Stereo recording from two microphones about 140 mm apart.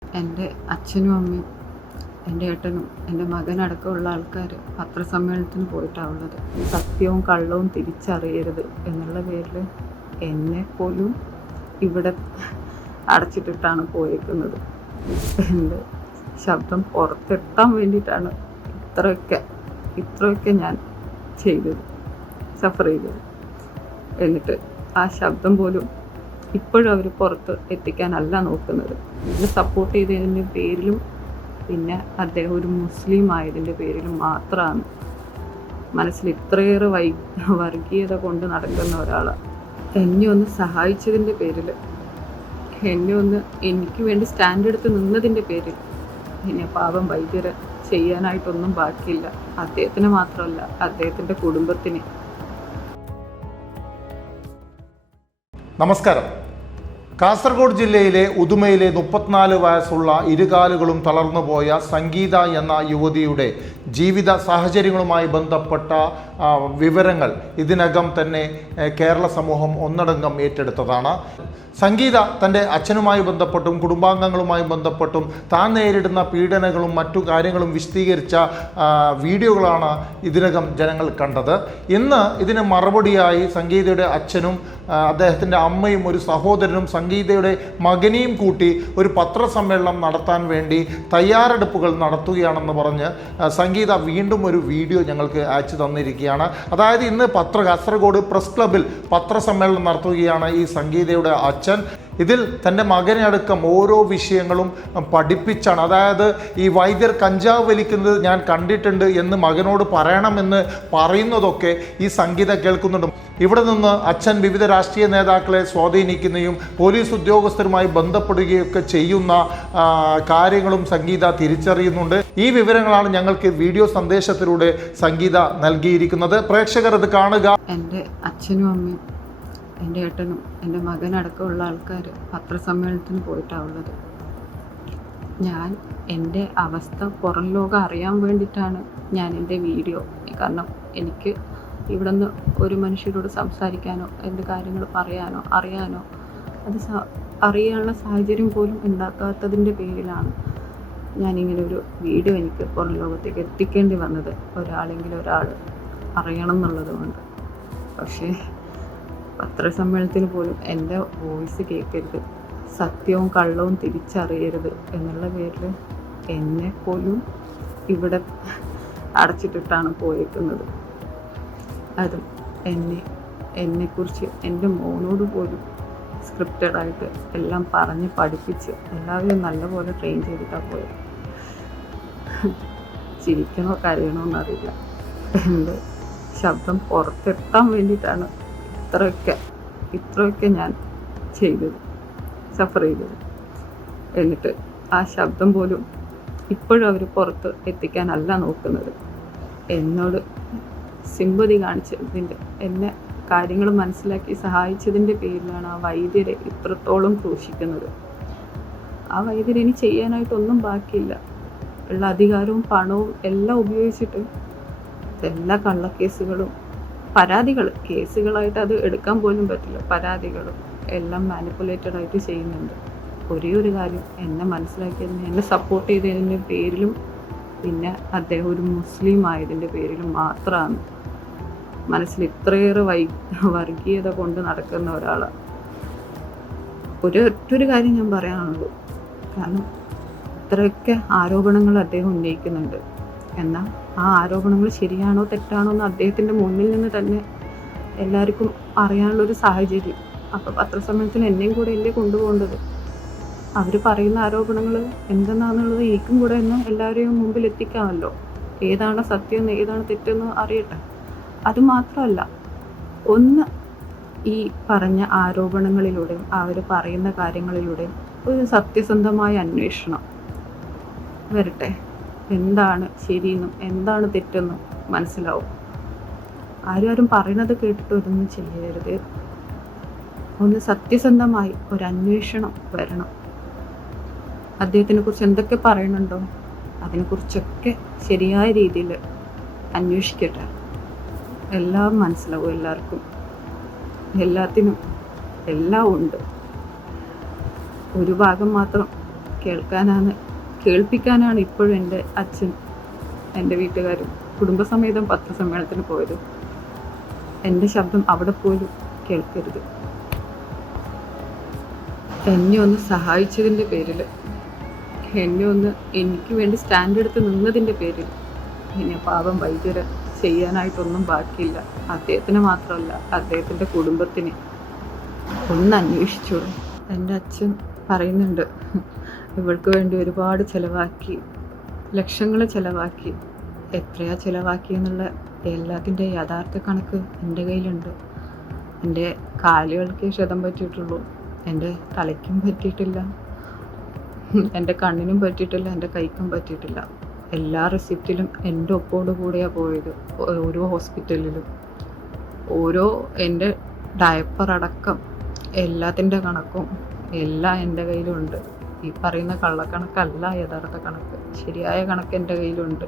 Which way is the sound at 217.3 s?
10° left (ahead or behind).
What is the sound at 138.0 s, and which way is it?
Speech, 10° left (ahead or behind).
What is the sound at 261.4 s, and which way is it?
Speech, 10° left (ahead or behind).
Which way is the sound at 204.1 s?
10° left (ahead or behind).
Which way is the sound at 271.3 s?
5° left (ahead or behind).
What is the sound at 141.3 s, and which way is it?
Speech, 15° left (ahead or behind).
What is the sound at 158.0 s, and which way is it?
Speech, 10° left (ahead or behind).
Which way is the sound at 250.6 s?
5° left (ahead or behind).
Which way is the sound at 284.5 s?
10° left (ahead or behind).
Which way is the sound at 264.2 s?
10° left (ahead or behind).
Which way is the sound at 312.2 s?
10° left (ahead or behind).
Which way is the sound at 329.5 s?
15° left (ahead or behind).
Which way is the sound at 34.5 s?
5° left (ahead or behind).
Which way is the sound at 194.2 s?
15° left (ahead or behind).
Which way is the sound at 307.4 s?
10° left (ahead or behind).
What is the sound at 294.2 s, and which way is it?
Speech, 10° left (ahead or behind).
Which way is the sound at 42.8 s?
10° left (ahead or behind).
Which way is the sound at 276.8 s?
10° left (ahead or behind).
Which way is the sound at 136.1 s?
10° left (ahead or behind).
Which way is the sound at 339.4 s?
10° left (ahead or behind).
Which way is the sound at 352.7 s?
15° left (ahead or behind).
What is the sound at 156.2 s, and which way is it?
Speech, 10° left (ahead or behind).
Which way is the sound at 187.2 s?
15° left (ahead or behind).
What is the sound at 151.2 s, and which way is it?
Speech, 10° left (ahead or behind).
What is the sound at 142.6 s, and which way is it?
Speech, 10° left (ahead or behind).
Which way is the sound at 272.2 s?
10° left (ahead or behind).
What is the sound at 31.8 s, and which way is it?
A woman's voice, 10° left (ahead or behind).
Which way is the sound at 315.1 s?
10° left (ahead or behind).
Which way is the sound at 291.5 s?
10° left (ahead or behind).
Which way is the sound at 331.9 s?
15° left (ahead or behind).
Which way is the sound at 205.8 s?
10° left (ahead or behind).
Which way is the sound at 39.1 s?
Centre (ahead or behind).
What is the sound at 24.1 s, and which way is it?
Speech, 15° left (ahead or behind).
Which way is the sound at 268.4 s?
10° left (ahead or behind).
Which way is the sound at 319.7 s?
10° left (ahead or behind).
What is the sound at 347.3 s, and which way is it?
Speech, 15° left (ahead or behind).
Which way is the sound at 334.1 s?
15° left (ahead or behind).